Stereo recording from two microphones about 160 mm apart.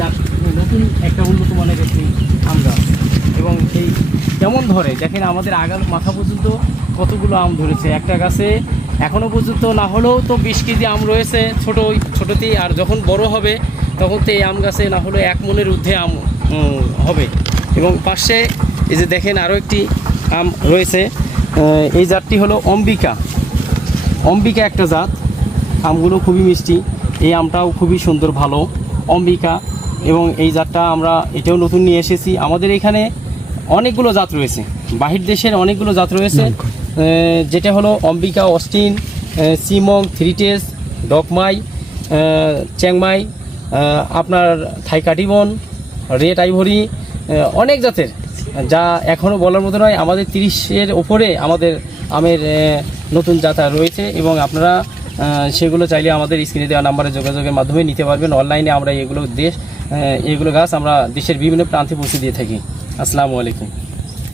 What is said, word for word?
নতুন একটা উন্নত মানের একটি আম গাছ এবং সেই কেমন ধরে দেখেন আমাদের আগার মাথা পর্যন্ত কতগুলো আম ধরেছে একটা গাছে এখনও পর্যন্ত না হলেও তো বিশ কেজি আম রয়েছে ছোটো ছোটোতেই আর যখন বড় হবে তখন তো এই আম গাছে না হলেও এক মনের ঊর্ধ্বে আম হবে এবং পাশে এই যে দেখেন আরও একটি আম রয়েছে এই জাতটি হলো অম্বিকা অম্বিকা একটা জাত আমগুলো খুবই মিষ্টি এই আমটাও খুবই সুন্দর ভালো অম্বিকা এবং এই জাতটা আমরা এটাও নতুন নিয়ে এসেছি আমাদের এখানে অনেকগুলো জাত রয়েছে বাহির দেশের অনেকগুলো জাত রয়েছে যেটা হলো অম্বিকা অস্টিন সিমং থ্রিটেস ডকমাই চ্যাংমাই আপনার থাই কাটিবন রেড আইভরি অনেক জাতের যা এখনও বলার মতো নয় আমাদের তিরিশের ওপরে আমাদের আমের নতুন জাত রয়েছে এবং আপনারা সেগুলো চাইলে আমাদের স্ক্রিনে দেওয়া নাম্বারে যোগাযোগের মাধ্যমে নিতে পারবেন অনলাইনে আমরা এগুলো দেশ এগুলো গাছ আমরা দেশের বিভিন্ন প্রান্তে পৌঁছে দিয়ে থাকি আসসালামু আলাইকুম।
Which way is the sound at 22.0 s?
50° left (ahead or behind).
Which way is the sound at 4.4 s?
70° left (ahead or behind).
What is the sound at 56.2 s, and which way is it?
Speech, 20° left (ahead or behind).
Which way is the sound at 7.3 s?
55° left (ahead or behind).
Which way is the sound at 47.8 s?
30° left (ahead or behind).